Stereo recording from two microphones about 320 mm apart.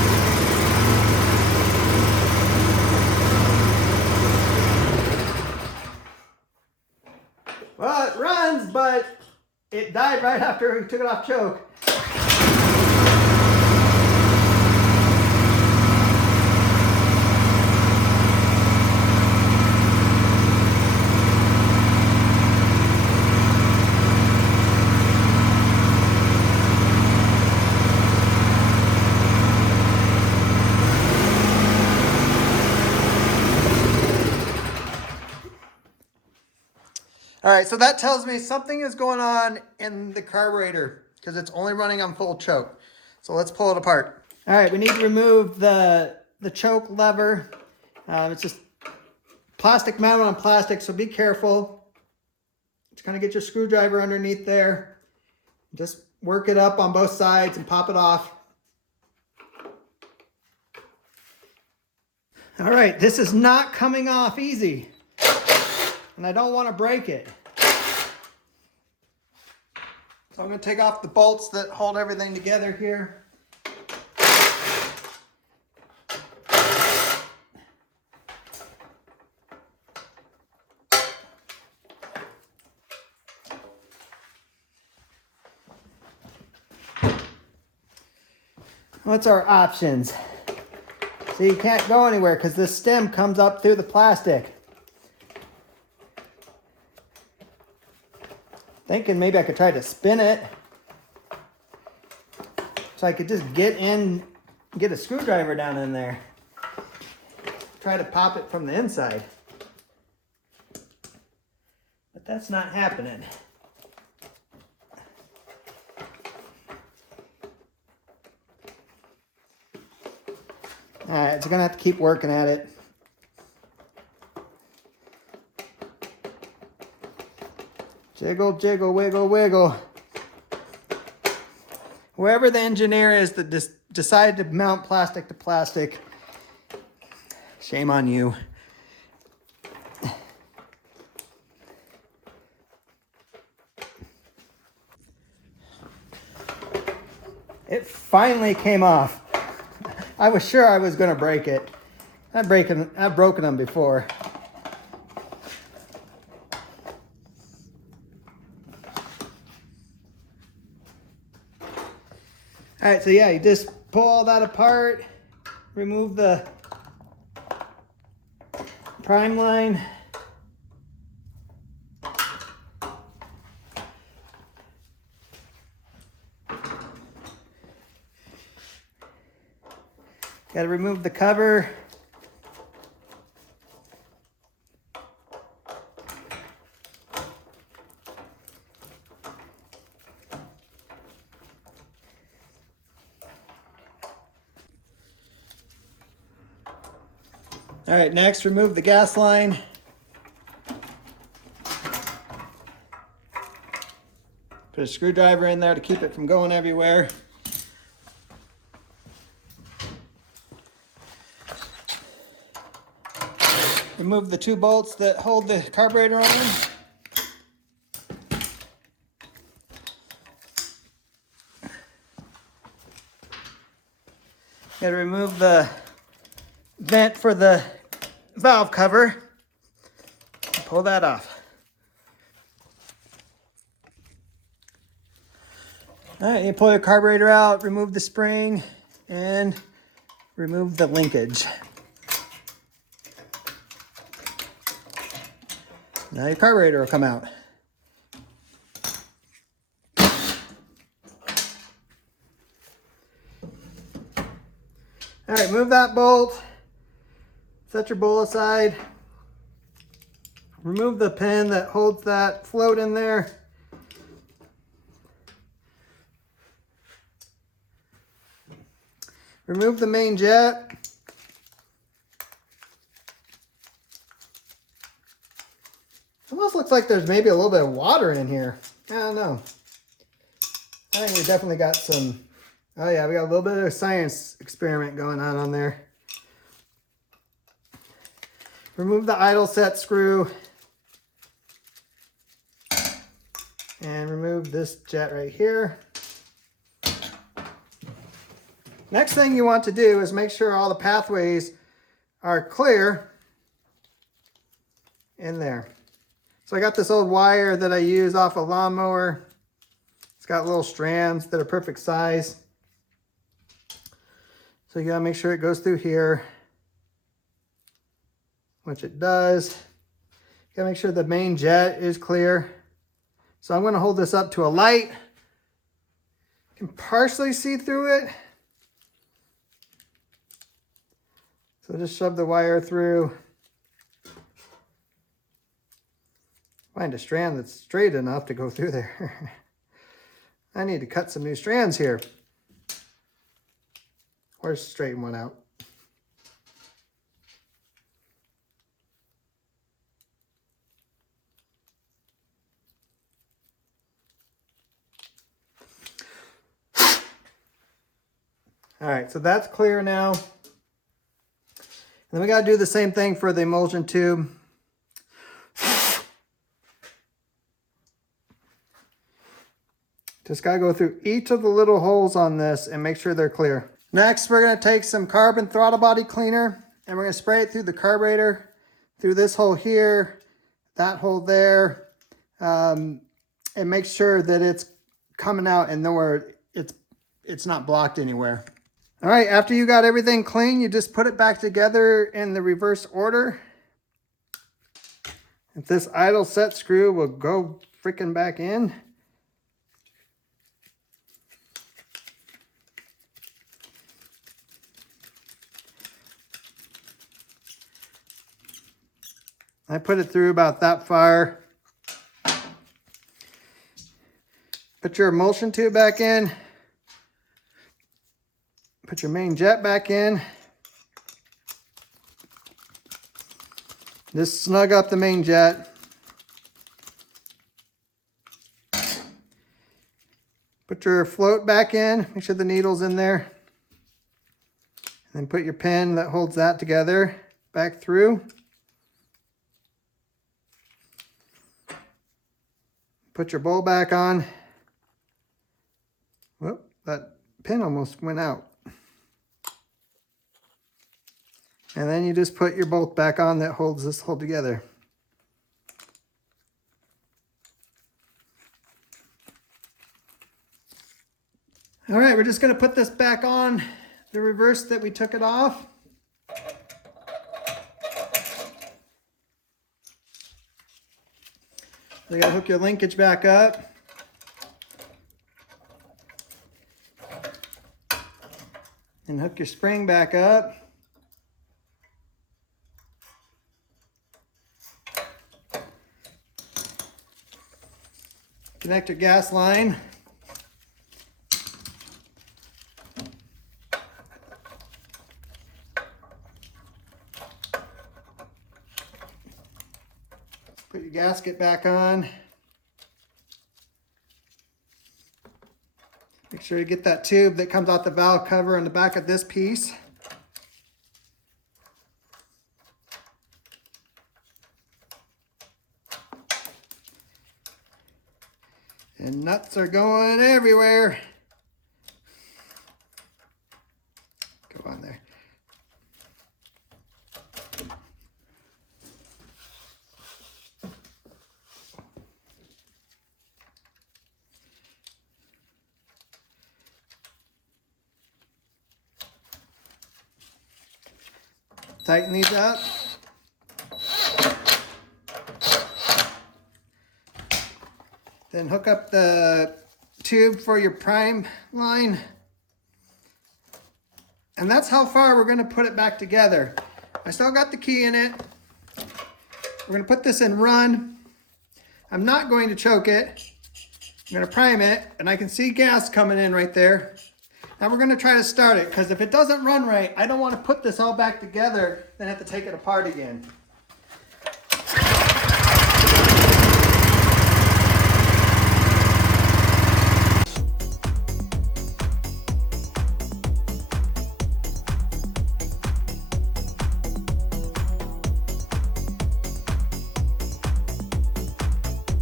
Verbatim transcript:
Well, it runs, but it died right after we took it off choke. All right, so that tells me something is going on in the carburetor because it's only running on full choke. So let's pull it apart. All right, we need to remove the, the choke lever. Um, it's just plastic mounted on plastic, so be careful. Just kind of get your screwdriver underneath there. Just work it up on both sides and pop it off. All right, this is not coming off easy. And I don't want to break it. So I'm going to take off the bolts that hold everything together here. What's our options? So you can't go anywhere because this stem comes up through the plastic. Thinking maybe I could try to spin it so I could just get in, get a screwdriver down in there. Try to pop it from the inside. But that's not happening. All right, so I'm gonna have to keep working at it. Jiggle, jiggle, wiggle, wiggle. Whoever the engineer is that dis decided to mount plastic to plastic, shame on you. It finally came off. I was sure I was gonna break it. I've broken, I've broken them before. All right, so yeah, you just pull all that apart, remove the prime line. Got to remove the cover. All right, next, remove the gas line. Put a screwdriver in there to keep it from going everywhere. Remove the two bolts that hold the carburetor on. Got to remove the vent for the valve cover. Pull that off. All right, you pull your carburetor out, remove the spring, and remove the linkage. Now your carburetor will come out. All right, move that bolt. Set your bowl aside. Remove the pin that holds that float in there. Remove the main jet. Almost looks like there's maybe a little bit of water in here. I don't know. I think we definitely got some, oh yeah, we got a little bit of a science experiment going on on there. Remove the idle set screw. And remove this jet right here. Next thing you want to do is make sure all the pathways are clear in there. So I got this old wire that I use off a lawnmower. It's got little strands that are perfect size. So you gotta make sure it goes through here, which it does. You gotta make sure the main jet is clear. So I'm gonna hold this up to a light. You can partially see through it. So just shove the wire through. Find a strand that's straight enough to go through there. I need to cut some new strands here. Or straighten one out. All right, so that's clear now. And then we got to do the same thing for the emulsion tube. Just got to go through each of the little holes on this and make sure they're clear. Next, we're going to take some carbon throttle body cleaner and we're going to spray it through the carburetor, through this hole here, that hole there, um, and make sure that it's coming out and nowhere it's it's not blocked anywhere. All right, after you got everything clean, you just put it back together in the reverse order. If this idle set screw will go freaking back in. I put it through about that far. Put your emulsion tube back in. Put your main jet back in. Just snug up the main jet. Put your float back in. Make sure the needle's in there. And then put your pin that holds that together back through. Put your bowl back on. Whoop, that pin almost went out. And then you just put your bolt back on that holds this whole together. All right, we're just going to put this back on the reverse that we took it off. So you gotta hook your linkage back up. And hook your spring back up. Connect your gas line. Put your gasket back on. Make sure you get that tube that comes out the valve cover on the back of this piece. And nuts are going everywhere. Go on there. Tighten these up. Then hook up the tube for your prime line. And that's how far we're going to put it back together. I still got the key in it. We're going to put this in run. I'm not going to choke it. I'm going to prime it, and I can see gas coming in right there. Now we're going to try to start it, because if it doesn't run right, I don't want to put this all back together, then have to take it apart again.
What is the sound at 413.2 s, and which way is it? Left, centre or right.
Typing, centre.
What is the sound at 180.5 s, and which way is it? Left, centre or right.
Speech, left.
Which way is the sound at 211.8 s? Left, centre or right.
Centre.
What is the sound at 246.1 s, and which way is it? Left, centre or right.
Speech, centre.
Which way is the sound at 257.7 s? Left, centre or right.
Centre.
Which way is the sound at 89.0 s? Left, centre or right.
Centre.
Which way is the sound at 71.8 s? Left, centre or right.
Centre.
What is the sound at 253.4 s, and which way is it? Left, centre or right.
Music, right.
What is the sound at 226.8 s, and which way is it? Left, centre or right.
Speech, centre.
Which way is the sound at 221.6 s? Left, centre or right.
Centre.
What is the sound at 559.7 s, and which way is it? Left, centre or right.
Speech, left.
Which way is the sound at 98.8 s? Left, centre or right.
Centre.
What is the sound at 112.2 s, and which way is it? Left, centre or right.
Speech, left.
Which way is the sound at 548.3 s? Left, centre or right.
Left.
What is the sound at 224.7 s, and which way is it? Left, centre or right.
Speech, centre.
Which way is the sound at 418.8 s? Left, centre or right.
Centre.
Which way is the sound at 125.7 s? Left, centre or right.
Centre.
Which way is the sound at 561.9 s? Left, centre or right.
Left.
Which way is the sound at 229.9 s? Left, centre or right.
Centre.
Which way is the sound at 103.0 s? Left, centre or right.
Centre.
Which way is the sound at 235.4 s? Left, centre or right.
Centre.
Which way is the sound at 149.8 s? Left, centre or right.
Centre.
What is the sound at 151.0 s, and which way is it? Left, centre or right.
Speech, centre.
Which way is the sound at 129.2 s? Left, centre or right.
Centre.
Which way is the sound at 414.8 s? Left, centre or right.
Centre.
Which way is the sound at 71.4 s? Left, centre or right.
Centre.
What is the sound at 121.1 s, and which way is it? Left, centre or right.
A man's voice, centre.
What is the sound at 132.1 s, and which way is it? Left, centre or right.
A man's voice, centre.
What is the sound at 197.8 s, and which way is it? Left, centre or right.
Speech, centre.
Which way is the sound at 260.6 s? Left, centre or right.
Centre.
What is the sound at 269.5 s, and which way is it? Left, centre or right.
Speech, centre.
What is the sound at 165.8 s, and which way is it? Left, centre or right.
Speech, left.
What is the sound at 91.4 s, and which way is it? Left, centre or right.
Speech, centre.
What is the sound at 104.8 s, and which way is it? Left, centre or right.
Speech, centre.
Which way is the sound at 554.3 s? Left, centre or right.
Left.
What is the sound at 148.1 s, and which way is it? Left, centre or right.
Speech, centre.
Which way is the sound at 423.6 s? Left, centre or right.
Centre.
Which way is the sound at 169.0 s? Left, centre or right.
Left.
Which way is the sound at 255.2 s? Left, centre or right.
Centre.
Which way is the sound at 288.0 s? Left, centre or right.
Centre.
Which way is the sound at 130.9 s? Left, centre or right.
Centre.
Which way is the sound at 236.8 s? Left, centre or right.
Centre.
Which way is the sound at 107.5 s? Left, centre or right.
Centre.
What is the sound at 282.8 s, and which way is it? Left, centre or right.
Speech, centre.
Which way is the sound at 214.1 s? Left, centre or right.
Centre.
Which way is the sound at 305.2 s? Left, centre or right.
Centre.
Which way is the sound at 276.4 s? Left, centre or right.
Centre.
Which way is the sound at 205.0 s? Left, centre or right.
Centre.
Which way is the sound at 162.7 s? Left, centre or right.
Left.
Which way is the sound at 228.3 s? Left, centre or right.
Centre.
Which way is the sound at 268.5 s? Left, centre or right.
Right.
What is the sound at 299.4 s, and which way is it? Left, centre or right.
Speech, centre.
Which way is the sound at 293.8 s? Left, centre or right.
Centre.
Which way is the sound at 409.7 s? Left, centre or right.
Centre.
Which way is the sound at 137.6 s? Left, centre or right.
Centre.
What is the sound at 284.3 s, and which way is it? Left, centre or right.
Speech, centre.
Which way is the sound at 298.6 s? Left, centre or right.
Centre.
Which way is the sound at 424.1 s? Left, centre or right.
Centre.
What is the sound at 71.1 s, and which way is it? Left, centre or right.
Speech, left.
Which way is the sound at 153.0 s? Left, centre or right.
Centre.